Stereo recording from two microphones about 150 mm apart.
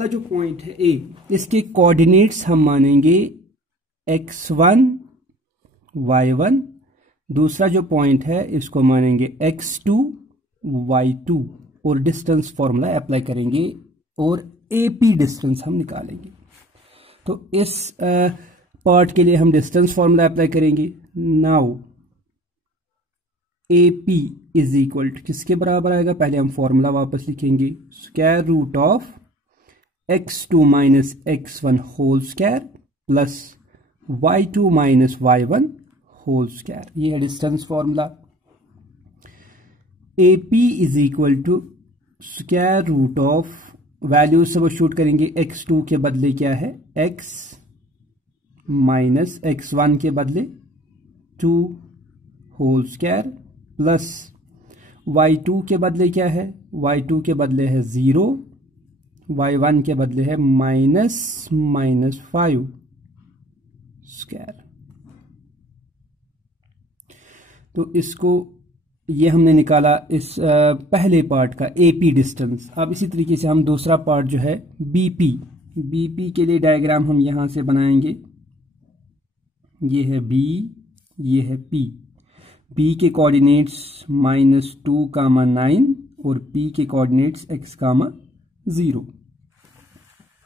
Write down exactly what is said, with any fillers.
जो पॉइंट है ए, इसके कोऑर्डिनेट्स हम मानेंगे एक्स वन वाई वन, दूसरा जो पॉइंट है इसको मानेंगे एक्स टू वाई टू और डिस्टेंस फॉर्मूला अप्लाई करेंगे और एपी डिस्टेंस हम निकालेंगे। तो इस पार्ट के लिए हम डिस्टेंस फॉर्मूला अप्लाई करेंगे। Now AP is equal to किसके बराबर आएगा, पहले हम फॉर्मूला वापस लिखेंगे, square root of x to minus x one whole square plus Y to minus Y one whole square. ये है distance formula. AP is equal to square root of, value substitute करेंगे, एक्स टू के बदले क्या है x minus x one के बदले to whole square plus Y to के बदले क्या है, वाई टू के बदले है जीरो, वाई वन के बदले है माइनस माइनस फाइव स्क्वायर। तो इसको ये हमने निकाला इस आ, पहले पार्ट का एपी डिस्टेंस। अब इसी तरीके से हम दूसरा पार्ट जो है बीपी, बीपी के लिए डायग्राम हम यहां से बनाएंगे। ये है बी, ये है पी। बी के coordinates minus two comma nine और पी के कोऑर्डिनेट्स एक्स कामा जीरो।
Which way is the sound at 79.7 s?
40° right (ahead or behind).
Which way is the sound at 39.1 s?
65° right (ahead or behind).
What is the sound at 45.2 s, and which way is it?
Speech, 55° right (ahead or behind).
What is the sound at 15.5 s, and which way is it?
Speech, 45° right (ahead or behind).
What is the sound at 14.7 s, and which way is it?
Speech, 15° right (ahead or behind).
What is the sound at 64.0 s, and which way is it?
Speech, 60° right (ahead or behind).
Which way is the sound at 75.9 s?
40° right (ahead or behind).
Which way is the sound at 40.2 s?
60° right (ahead or behind).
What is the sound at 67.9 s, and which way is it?
Speech, 60° right (ahead or behind).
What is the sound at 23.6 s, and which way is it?
Speech, 65° right (ahead or behind).